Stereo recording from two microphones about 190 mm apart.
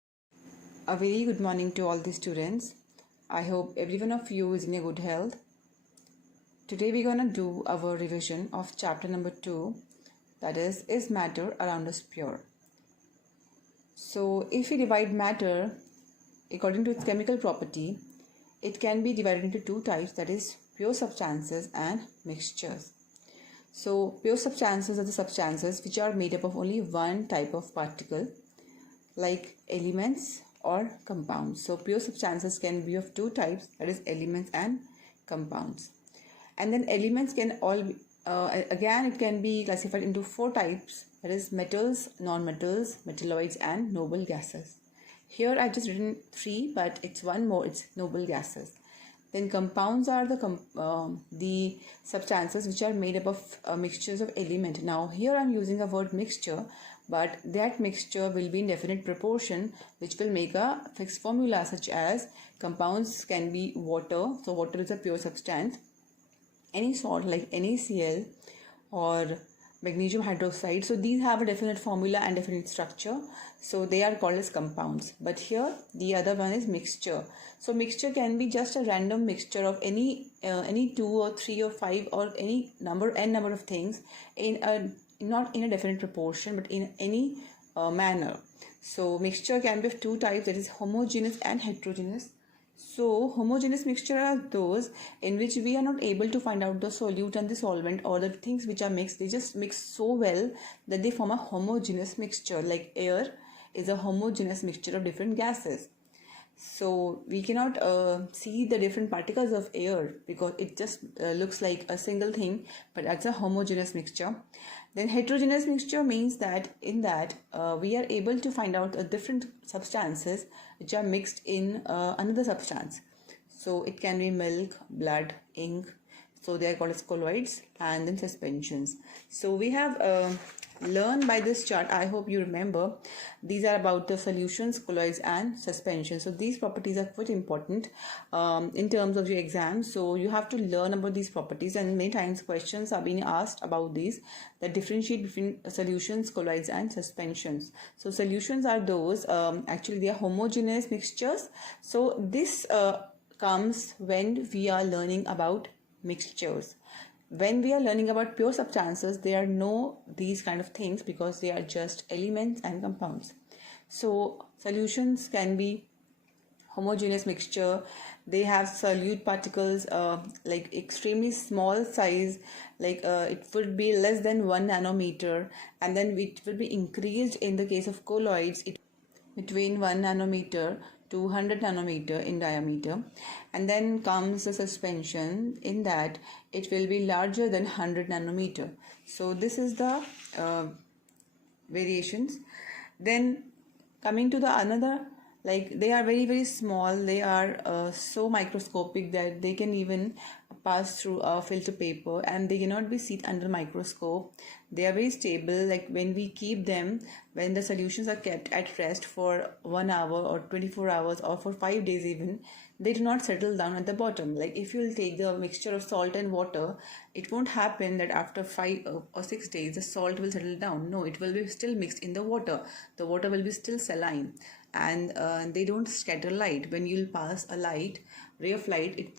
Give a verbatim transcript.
A very good morning to all the students. I hope every one of you is in a good health. Today we're gonna do our revision of chapter number two, that is, is matter around us pure? So if we divide matter according to its chemical property, it can be divided into two types, that is pure substances and mixtures. So pure substances are the substances which are made up of only one type of particle, like elements or compounds. So pure substances can be of two types, that is elements and compounds. And then elements can all be, uh, again it can be classified into four types, that is metals, non-metals, metalloids and noble gases. Here I've just written three, but it's one more, it's noble gases. Then compounds are the com uh, the substances which are made up of uh, mixtures of element. Now here I'm using a word mixture, but that mixture will be in definite proportion, which will make a fixed formula, such as compounds can be water, so water is a pure substance, any salt like N A C L or magnesium hydroxide, so these have a definite formula and definite structure, so they are called as compounds. But here the other one is mixture. So mixture can be just a random mixture of any uh, any two or three or five or any number n number of things in a not in a definite proportion, but in any uh, manner. So mixture can be of two types, that is homogeneous and heterogeneous. So homogeneous mixture are those in which we are not able to find out the solute and the solvent, or the things which are mixed, they just mix so well that they form a homogeneous mixture, like air is a homogeneous mixture of different gases. So we cannot uh, see the different particles of air because it just uh, looks like a single thing, but that's a homogeneous mixture. Then heterogeneous mixture means that in that uh, we are able to find out uh, different substances which are mixed in uh, another substance. So it can be milk, blood, ink, so they are called as colloids, and then suspensions. So we have uh, learned by this chart, I hope you remember, these are about the solutions, colloids and suspensions. So these properties are quite important um, in terms of your exam, so you have to learn about these properties, and many times questions are being asked about these, that differentiate between solutions, colloids and suspensions. So solutions are those, um, actually they are homogeneous mixtures. So this uh, comes when we are learning about mixtures. When we are learning about pure substances, there are no these kind of things because they are just elements and compounds. So solutions can be homogeneous mixture. They have solute particles uh, like extremely small size, like uh, it would be less than one nanometer, and then it will be increased in the case of colloids it between one nanometer to one hundred nanometer in diameter. And then comes the suspension, in that it will be larger than one hundred nanometer. So this is the uh, variations. Then coming to the another, like they are very very small, they are uh, so microscopic that they can even pass through a filter paper and they cannot be seen under microscope. They are very stable, like when we keep them, when the solutions are kept at rest for one hour or twenty-four hours or for five days even, they do not settle down at the bottom. Like if you will take the mixture of salt and water, it won't happen that after five or six days the salt will settle down. No, it will be still mixed in the water. The water will be still saline, and uh, they don't scatter light. When you will pass a light, ray of light, it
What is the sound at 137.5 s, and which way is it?
Speech, 35° left (ahead or behind).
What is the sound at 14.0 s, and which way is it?
Speech, 30° left (ahead or behind).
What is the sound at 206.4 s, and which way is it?
Speech, 40° left (ahead or behind).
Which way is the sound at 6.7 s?
25° left (ahead or behind).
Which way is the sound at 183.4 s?
35° left (ahead or behind).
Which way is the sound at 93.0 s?
30° left (ahead or behind).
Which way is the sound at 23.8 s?
25° left (ahead or behind).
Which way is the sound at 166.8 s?
30° left (ahead or behind).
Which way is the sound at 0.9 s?
30° left (ahead or behind).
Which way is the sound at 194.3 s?
35° left (ahead or behind).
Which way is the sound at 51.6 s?
30° left (ahead or behind).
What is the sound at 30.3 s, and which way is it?
A woman's voice, 30° left (ahead or behind).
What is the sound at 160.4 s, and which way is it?
A woman's voice, 35° left (ahead or behind).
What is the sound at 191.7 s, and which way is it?
Speech, 40° left (ahead or behind).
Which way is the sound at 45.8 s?
30° left (ahead or behind).